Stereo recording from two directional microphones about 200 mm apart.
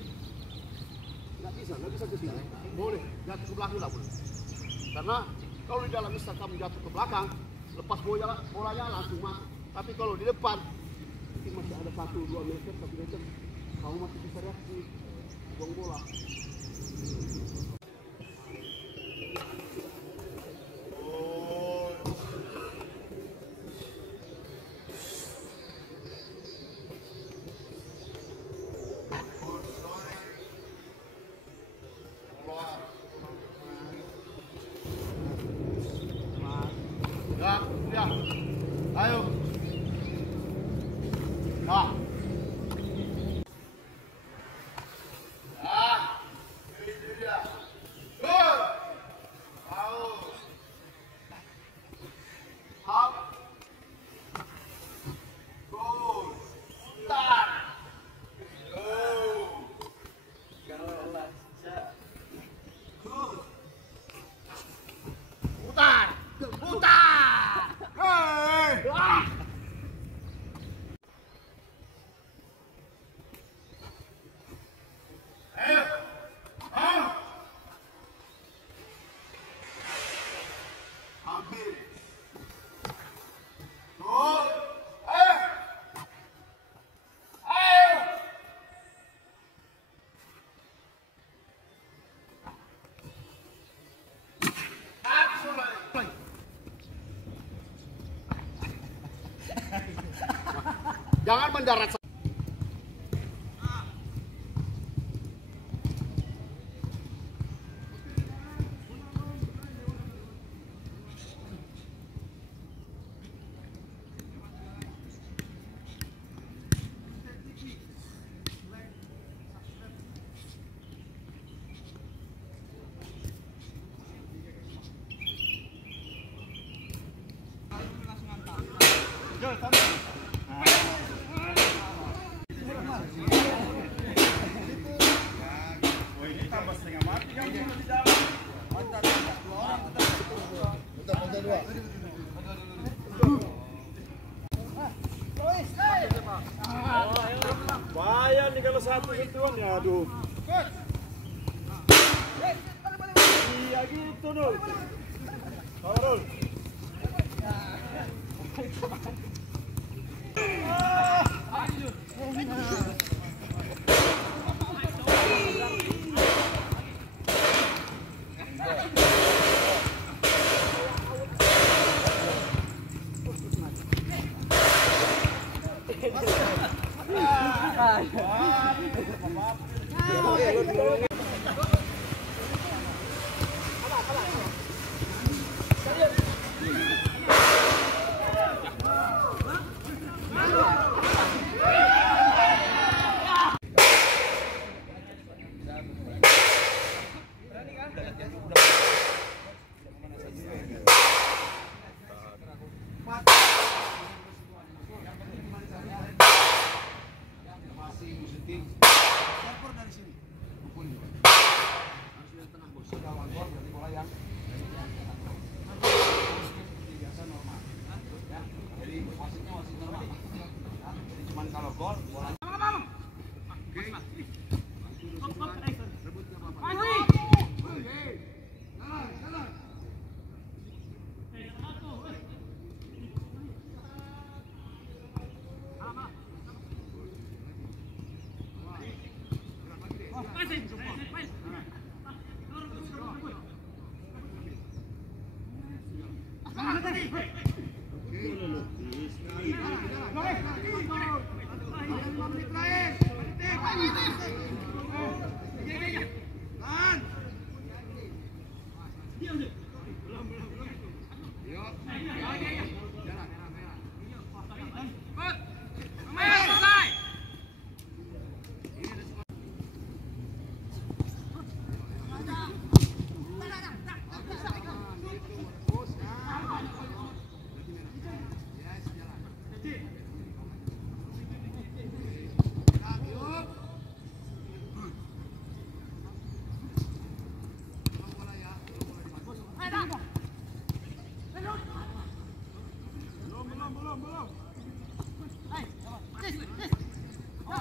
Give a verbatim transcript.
Nggak bisa, nggak bisa ke sini. Boleh jatuh ke belakang nggak boleh. Karena kalau di dalam misal kamu jatuh ke belakang, lepas bola bolanya langsung masuk. Tapi kalau di depan, mungkin masih ada satu dua meter, satu meter, kamu masih bisa reaksi buang bola. Ya, ayo. Nah. Ah, ini dia. Gol. Out. Up. Gol. Start. Oh. Kalah. Gol. Putar. Putar. Ah! Ayo. Ah! Hampir. Gol. Ayo. Ayo. Absolutely. Jangan mendarat. Bahaya nih kalau satu sentuhan ya, aduh. Iya gitu dong. Harul. Kalau gol, bola. Oke. Rebutnya apa? Jalan, jalan.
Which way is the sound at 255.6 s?
Centre (ahead or behind).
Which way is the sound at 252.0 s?
20° left (ahead or behind).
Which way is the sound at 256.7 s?
25° left (ahead or behind).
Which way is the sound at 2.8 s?
Centre (ahead or behind).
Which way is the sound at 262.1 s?
Centre (ahead or behind).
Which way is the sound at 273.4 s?
Centre (ahead or behind).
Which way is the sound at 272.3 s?
Centre (ahead or behind).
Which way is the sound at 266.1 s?
Centre (ahead or behind).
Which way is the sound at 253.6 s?
5° left (ahead or behind).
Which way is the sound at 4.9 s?
Centre (ahead or behind).